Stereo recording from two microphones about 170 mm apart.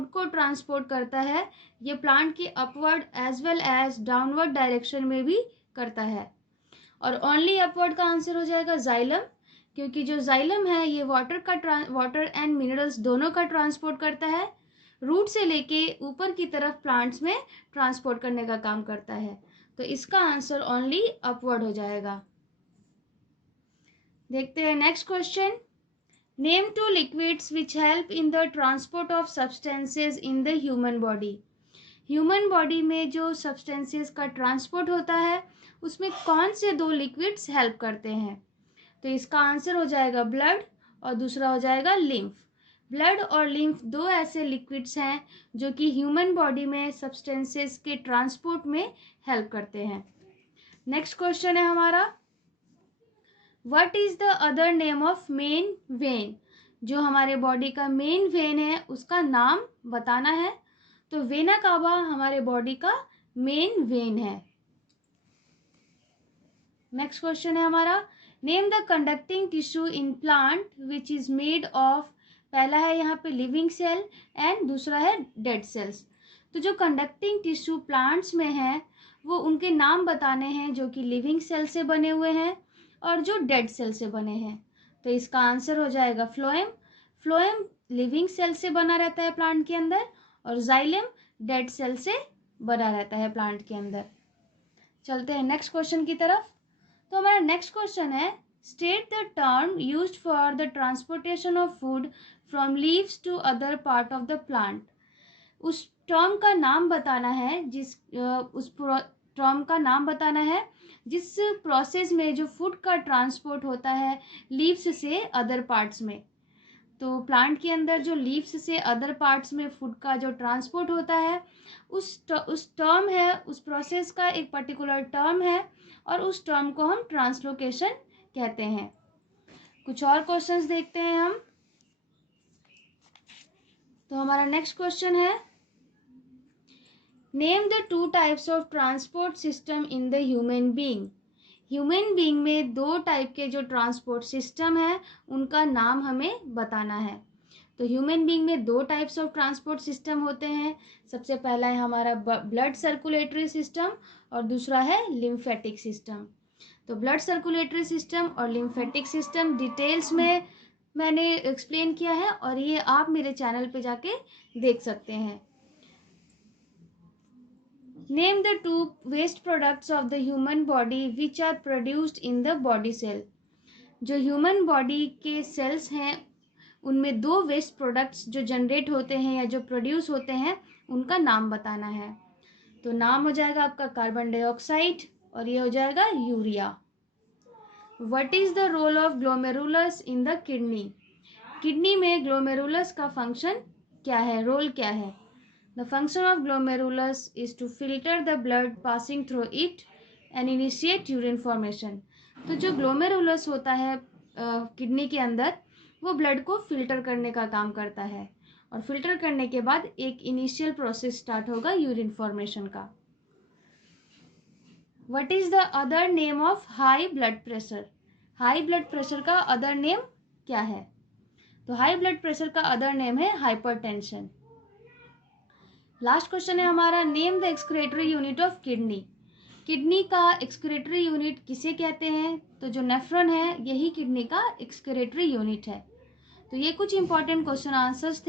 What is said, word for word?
को ट्रांसपोर्ट करता है, ये प्लांट की upward as well as downward direction में भी करता है। और ओनली अपवर्ड का आंसर हो जाएगा जाइलम, क्योंकि जो जाइलम है ये वाटर का वाटर एंड मिनरल्स दोनों का ट्रांसपोर्ट करता है, रूट से लेके ऊपर की तरफ प्लांट्स में ट्रांसपोर्ट करने का काम करता है। तो इसका आंसर ओनली अपवर्ड हो जाएगा। देखते हैं next question. Name two liquids which help in the transport of substances in the human body. Human body में जो सब्सटेंसेस का ट्रांसपोर्ट होता है उसमें कौन से दो लिक्विड्स हेल्प करते हैं? तो इसका आंसर हो जाएगा ब्लड और दूसरा हो जाएगा लिम्फ। ब्लड और लिम्फ दो ऐसे लिक्विड्स हैं जो कि ह्यूमन बॉडी में सब्सटेंसेस के ट्रांसपोर्ट में हेल्प करते हैं। नेक्स्ट क्वेश्चन है हमारा, what is the other name of main vein. जो हमारे बॉडी का मेन वेन है उसका नाम बताना है। तो वेना कावा हमारे बॉडी का मेन वेन है। नेक्स्ट क्वेश्चन है हमारा, name the conducting tissue in plant which is made of. पहला है यहाँ पे लिविंग सेल एंड दूसरा है डेड सेल्स। तो जो कंडक्टिंग टिश्यू प्लांट्स में है वो उनके नाम बताने हैं जो कि लिविंग सेल से बने हुए हैं और जो डेड सेल से बने हैं। तो इसका आंसर हो जाएगा फ्लोएम। फ्लोएम लिविंग सेल से बना रहता है प्लांट के अंदर और जाइलम डेड सेल से बना रहता है प्लांट के अंदर। चलते हैं नेक्स्ट क्वेश्चन की तरफ। तो हमारा नेक्स्ट क्वेश्चन है, state the term used for the transportation of food from leaves to other part of the plant. उस टर्म का नाम बताना है जिस उस टर्म का नाम बताना है जिस प्रोसेस में जो फूड का ट्रांसपोर्ट होता है लीव्स से अदर पार्ट्स में। तो प्लांट के अंदर जो लीव्स से अदर पार्ट्स में फूड का जो ट्रांसपोर्ट होता है उस उस टर्म है, उस प्रोसेस का एक पर्टिकुलर टर्म है और उस टर्म को हम ट्रांसलोकेशन कहते हैं। कुछ और क्वेश्चंस देखते हैं हम। तो हमारा नेक्स्ट क्वेश्चन है, name the two types of transport system in the human being. Human being में दो टाइप के जो ट्रांसपोर्ट सिस्टम है उनका नाम हमें बताना है। तो ह्यूमन बीइंग में दो टाइप्स ऑफ ट्रांसपोर्ट सिस्टम होते हैं। सबसे पहला है हमारा ब्लड सर्कुलेटरी सिस्टम और दूसरा है लिम्फेटिक सिस्टम। तो ब्लड सर्कुलेटरी सिस्टम और लिम्फेटिक सिस्टम डिटेल्स में मैंने एक्सप्लेन किया है और ये आप मेरे चैनल पे जाके देख सकते हैं। Name the two waste products of the human body which are produced in the body cell. जो ह्यूमन बॉडी के सेल्स हैं उनमें दो वेस्ट प्रोडक्ट्स जो जनरेट होते हैं या जो प्रोड्यूस होते हैं उनका नाम बताना है। तो नाम हो जाएगा आपका कार्बन डाइऑक्साइड और ये हो जाएगा urea. What is the role of glomerulus in the kidney. Kidney में ग्लोमेरुलस का फंक्शन क्या है, रोल क्या है? The function of glomerulus is to filter the blood passing through it and initiate urine formation. तो जो ग्लोमेरुलस होता है किडनी के अंदर वो ब्लड को फिल्टर करने का काम करता है और फिल्टर करने के बाद एक इनिशियल प्रोसेस स्टार्ट होगा यूरिन फॉर्मेशन का। What is the other name of high blood pressure. High blood pressure का अदर नेम क्या है? तो हाई ब्लड प्रेशर का अदर नेम है हाइपरटेंशन। लास्ट क्वेश्चन है हमारा, name the excretory unit of kidney. Kidney का एक्सक्रीटरी यूनिट किसे कहते हैं? तो जो नेफ्रॉन है यही किडनी का एक्सक्रीटरी यूनिट है। तो ये कुछ इंपॉर्टेंट क्वेश्चन आंसर्स थे।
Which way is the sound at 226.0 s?
35° left (ahead or behind).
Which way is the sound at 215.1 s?
30° left (ahead or behind).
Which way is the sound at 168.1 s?
35° left (ahead or behind).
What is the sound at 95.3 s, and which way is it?
A woman's voice, 30° left (ahead or behind).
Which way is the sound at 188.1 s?
30° left (ahead or behind).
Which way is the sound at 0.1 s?
30° left (ahead or behind).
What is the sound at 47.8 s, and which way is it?
A woman's voice, 30° left (ahead or behind).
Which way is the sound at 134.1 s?
35° left (ahead or behind).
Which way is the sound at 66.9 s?
30° left (ahead or behind).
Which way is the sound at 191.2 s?
30° left (ahead or behind).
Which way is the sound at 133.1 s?
45° left (ahead or behind).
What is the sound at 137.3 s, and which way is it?
A woman's voice, 35° left (ahead or behind).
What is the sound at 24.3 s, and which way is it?
A woman's voice, 25° left (ahead or behind).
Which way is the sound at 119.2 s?
30° left (ahead or behind).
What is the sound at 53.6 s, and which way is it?
A woman's voice, 35° left (ahead or behind).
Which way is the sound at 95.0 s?
30° left (ahead or behind).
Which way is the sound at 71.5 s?
35° left (ahead or behind).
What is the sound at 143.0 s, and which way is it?
A woman's voice, 35° left (ahead or behind).